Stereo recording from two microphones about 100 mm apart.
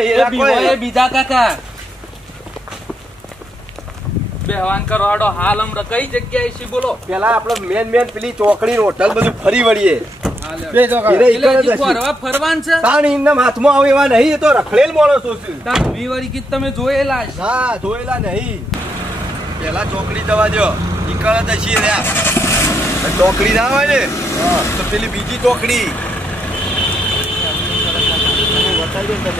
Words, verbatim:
એ બીજા કાકા બેહવાન કરો હાડો હાલ હમણાં કઈ જગ્યાએ છે બોલો પેલા આપણે મેન મેન પેલી ચોકડી હોટલ બધું ફરી વળીએ બે ચોકડી ફરવાન છે તાણ ઇન્ના હાથમાં આવે એવા નહીં તો રખડેલ માણસો છે તાર વી વાળી ગીત તમે જોયેલા છે હા જોયેલા નહીં પેલા ચોકડી જવા દો ઈકળ દશી રહ્યા ચોકડી ના હોય ને તો પેલી બીજી ચોકડી બતાવી દે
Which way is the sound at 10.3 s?
20° right (ahead or behind).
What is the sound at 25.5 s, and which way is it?
Speech, centre (ahead or behind).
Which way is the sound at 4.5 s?
15° left (ahead or behind).